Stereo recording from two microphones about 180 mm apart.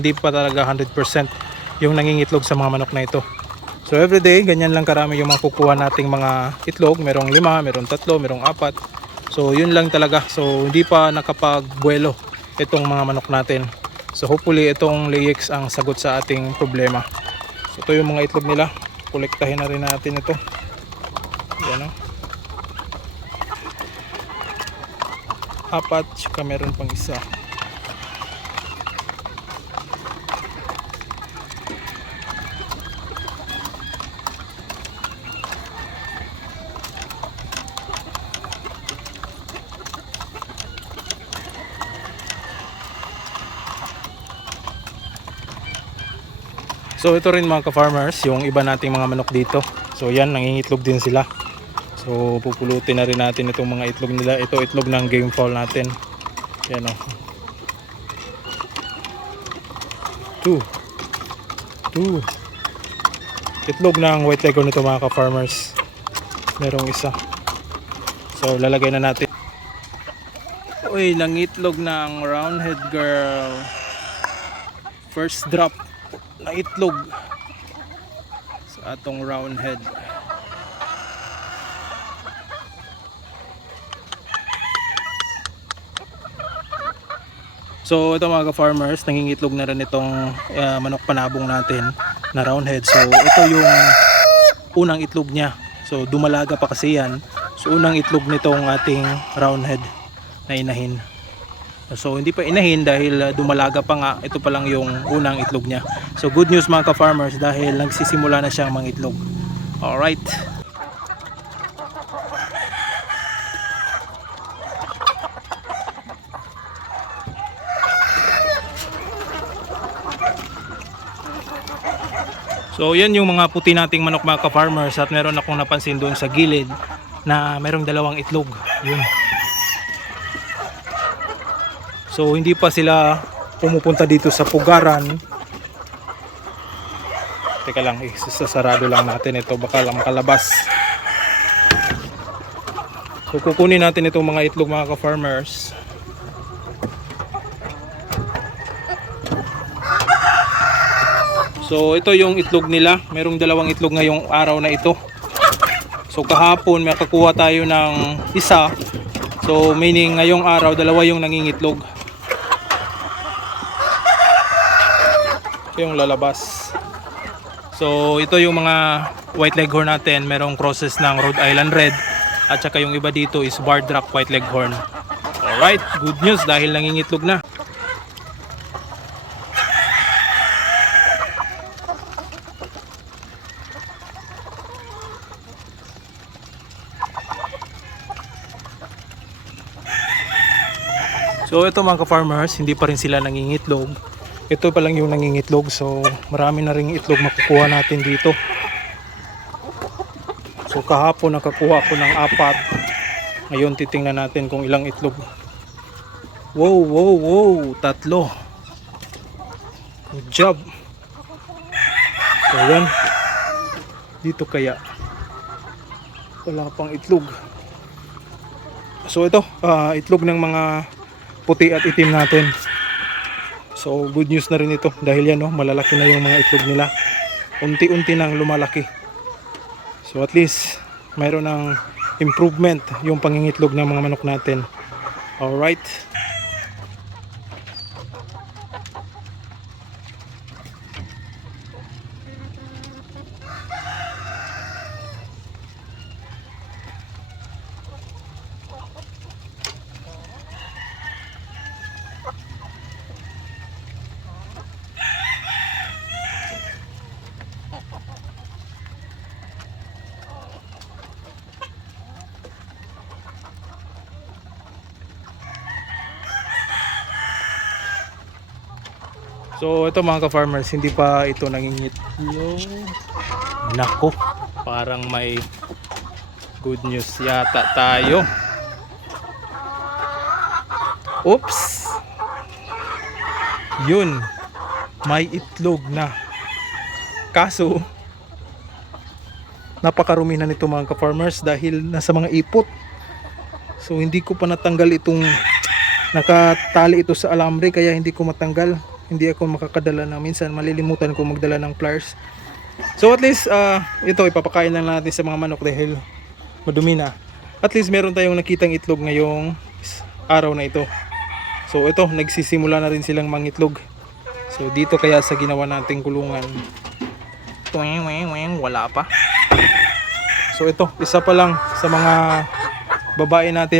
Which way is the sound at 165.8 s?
Centre (ahead or behind).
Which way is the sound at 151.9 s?
5° right (ahead or behind).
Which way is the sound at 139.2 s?
5° right (ahead or behind).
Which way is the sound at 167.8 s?
Centre (ahead or behind).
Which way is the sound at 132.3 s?
5° right (ahead or behind).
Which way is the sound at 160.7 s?
Centre (ahead or behind).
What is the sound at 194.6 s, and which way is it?
Speech, 35° left (ahead or behind).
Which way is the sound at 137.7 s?
5° right (ahead or behind).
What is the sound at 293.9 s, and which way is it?
Speech, centre (ahead or behind).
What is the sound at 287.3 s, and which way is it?
Speech, 5° right (ahead or behind).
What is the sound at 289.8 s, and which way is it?
Speech, 15° right (ahead or behind).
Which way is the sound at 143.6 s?
Centre (ahead or behind).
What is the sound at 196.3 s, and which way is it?
Speech, 40° left (ahead or behind).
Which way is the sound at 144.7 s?
40° left (ahead or behind).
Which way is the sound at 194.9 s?
45° left (ahead or behind).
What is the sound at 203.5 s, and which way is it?
Speech, centre (ahead or behind).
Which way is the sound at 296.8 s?
5° right (ahead or behind).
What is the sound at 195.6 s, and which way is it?
Speech, centre (ahead or behind).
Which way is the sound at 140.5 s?
45° right (ahead or behind).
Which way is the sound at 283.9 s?
Centre (ahead or behind).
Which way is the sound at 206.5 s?
35° left (ahead or behind).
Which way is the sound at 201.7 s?
35° left (ahead or behind).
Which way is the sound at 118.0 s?
60° right (ahead or behind).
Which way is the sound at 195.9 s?
20° left (ahead or behind).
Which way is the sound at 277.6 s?
5° left (ahead or behind).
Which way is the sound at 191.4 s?
10° right (ahead or behind).